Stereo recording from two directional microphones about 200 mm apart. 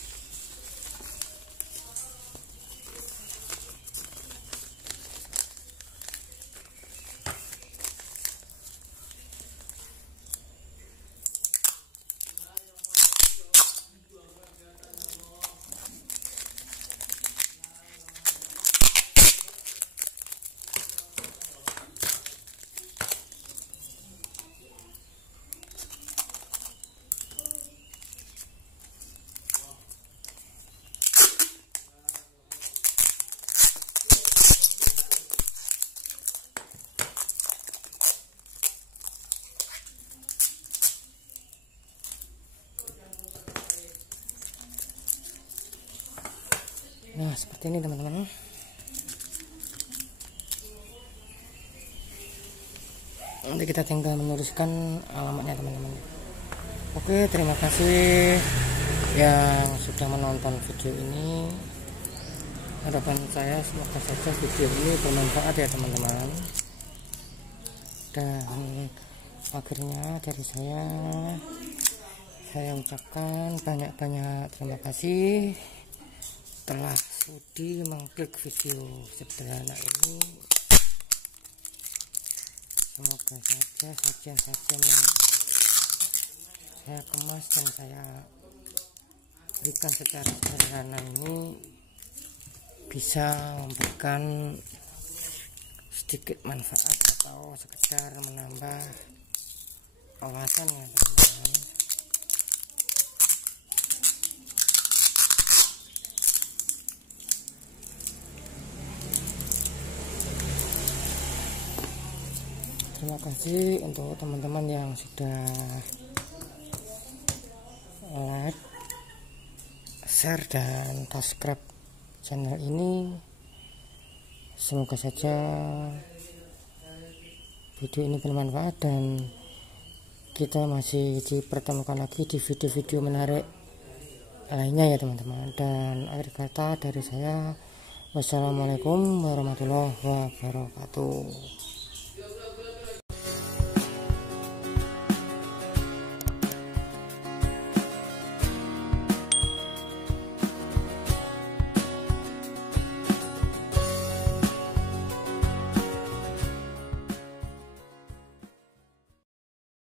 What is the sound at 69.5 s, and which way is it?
Speech, 25° left (ahead or behind).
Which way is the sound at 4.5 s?
Centre (ahead or behind).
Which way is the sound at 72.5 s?
40° left (ahead or behind).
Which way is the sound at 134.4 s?
25° left (ahead or behind).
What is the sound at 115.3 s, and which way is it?
Speech, 40° left (ahead or behind).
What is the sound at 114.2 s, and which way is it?
Speech, 25° left (ahead or behind).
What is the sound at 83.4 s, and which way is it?
Speech, 5° left (ahead or behind).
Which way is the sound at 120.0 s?
45° left (ahead or behind).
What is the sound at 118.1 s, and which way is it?
Speech, 30° left (ahead or behind).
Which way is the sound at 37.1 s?
10° left (ahead or behind).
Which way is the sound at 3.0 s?
10° left (ahead or behind).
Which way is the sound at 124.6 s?
25° left (ahead or behind).